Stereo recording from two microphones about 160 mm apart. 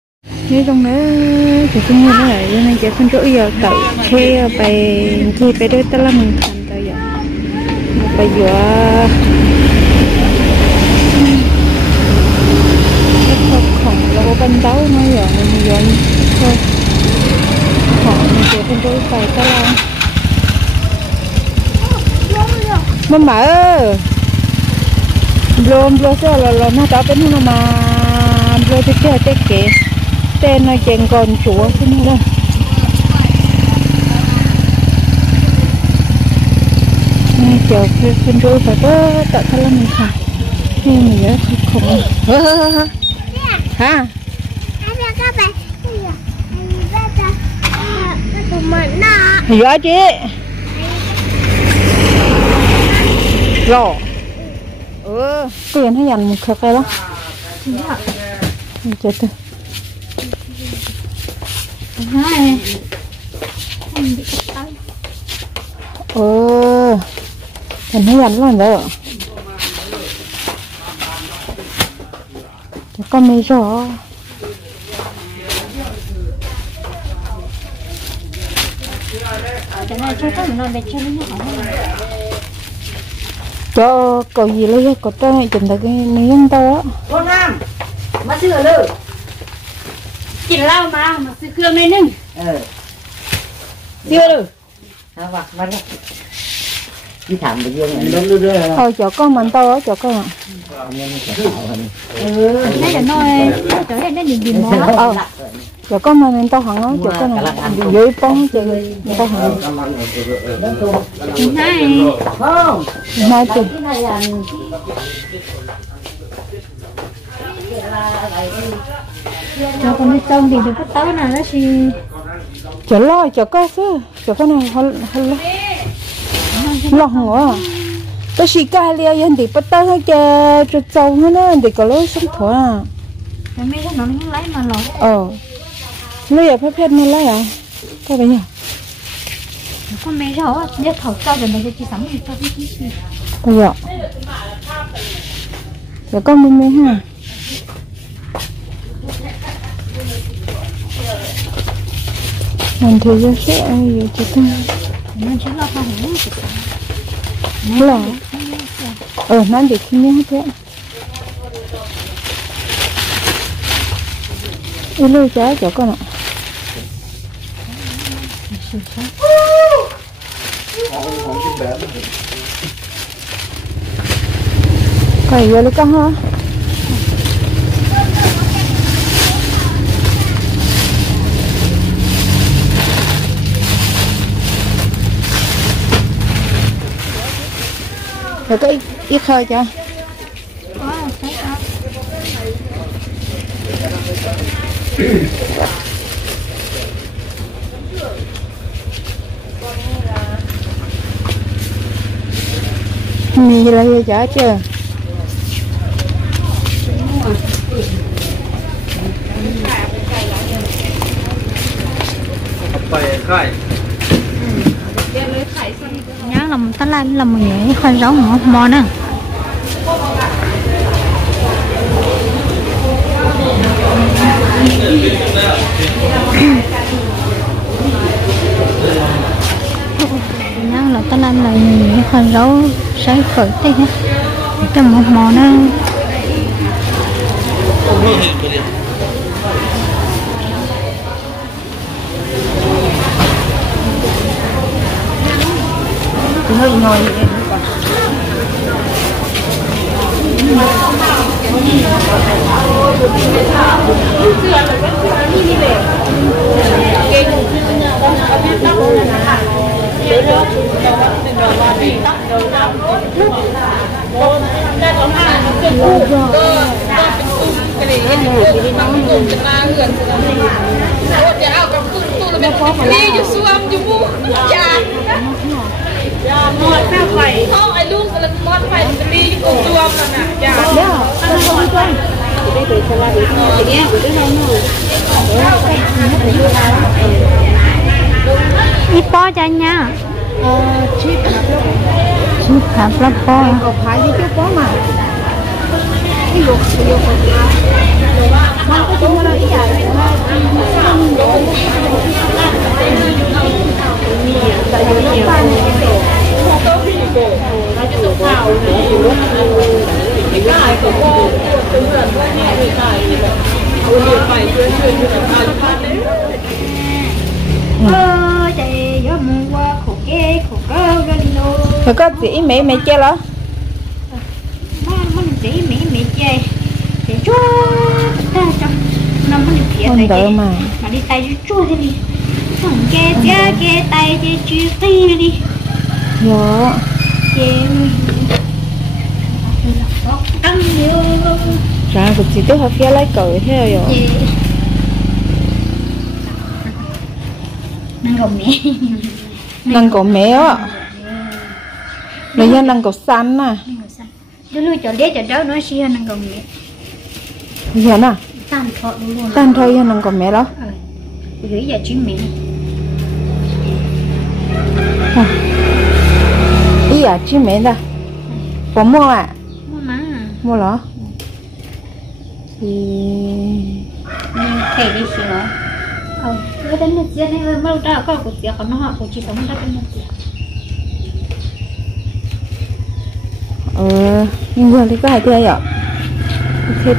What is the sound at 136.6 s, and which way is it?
Speech, 40° right (ahead or behind).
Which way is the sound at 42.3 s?
30° right (ahead or behind).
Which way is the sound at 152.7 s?
20° right (ahead or behind).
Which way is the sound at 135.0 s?
25° right (ahead or behind).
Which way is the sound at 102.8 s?
Centre (ahead or behind).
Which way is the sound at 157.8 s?
10° right (ahead or behind).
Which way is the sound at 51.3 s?
75° right (ahead or behind).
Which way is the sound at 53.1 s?
35° left (ahead or behind).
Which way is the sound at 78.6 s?
10° right (ahead or behind).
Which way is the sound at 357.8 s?
10° right (ahead or behind).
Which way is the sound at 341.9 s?
5° right (ahead or behind).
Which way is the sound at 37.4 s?
10° right (ahead or behind).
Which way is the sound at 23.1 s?
20° right (ahead or behind).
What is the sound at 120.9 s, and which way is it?
Speech, 10° left (ahead or behind).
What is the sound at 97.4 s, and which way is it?
Speech, 5° right (ahead or behind).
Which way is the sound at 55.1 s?
15° right (ahead or behind).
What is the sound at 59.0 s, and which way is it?
Speech, 20° right (ahead or behind).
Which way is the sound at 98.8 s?
10° right (ahead or behind).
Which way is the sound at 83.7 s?
15° right (ahead or behind).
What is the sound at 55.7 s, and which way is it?
Speech, 30° right (ahead or behind).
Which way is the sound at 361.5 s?
5° left (ahead or behind).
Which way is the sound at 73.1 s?
10° right (ahead or behind).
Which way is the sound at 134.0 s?
10° left (ahead or behind).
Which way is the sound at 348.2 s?
35° left (ahead or behind).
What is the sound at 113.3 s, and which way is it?
Speech, 20° right (ahead or behind).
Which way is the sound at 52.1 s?
35° right (ahead or behind).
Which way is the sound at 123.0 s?
30° right (ahead or behind).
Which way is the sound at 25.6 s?
15° right (ahead or behind).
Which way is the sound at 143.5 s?
15° right (ahead or behind).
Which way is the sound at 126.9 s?
20° right (ahead or behind).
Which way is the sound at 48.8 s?
80° left.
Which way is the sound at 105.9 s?
15° right (ahead or behind).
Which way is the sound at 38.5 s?
15° right (ahead or behind).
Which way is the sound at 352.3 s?
5° right (ahead or behind).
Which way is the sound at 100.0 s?
5° right (ahead or behind).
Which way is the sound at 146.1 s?
15° right (ahead or behind).